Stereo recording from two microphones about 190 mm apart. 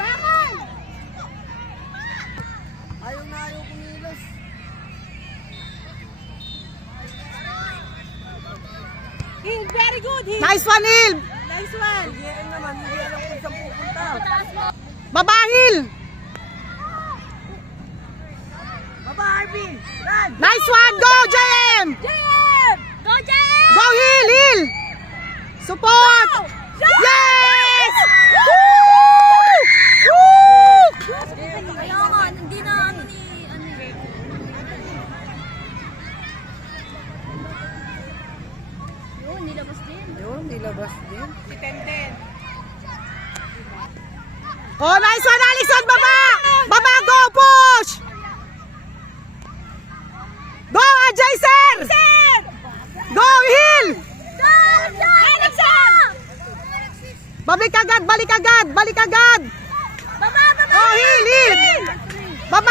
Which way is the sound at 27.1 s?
Centre (ahead or behind).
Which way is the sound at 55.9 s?
65° right (ahead or behind).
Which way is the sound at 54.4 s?
60° right (ahead or behind).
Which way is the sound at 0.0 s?
25° left (ahead or behind).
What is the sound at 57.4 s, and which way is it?
A woman's voice, 5° left (ahead or behind).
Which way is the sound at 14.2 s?
55° right (ahead or behind).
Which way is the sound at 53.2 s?
Centre (ahead or behind).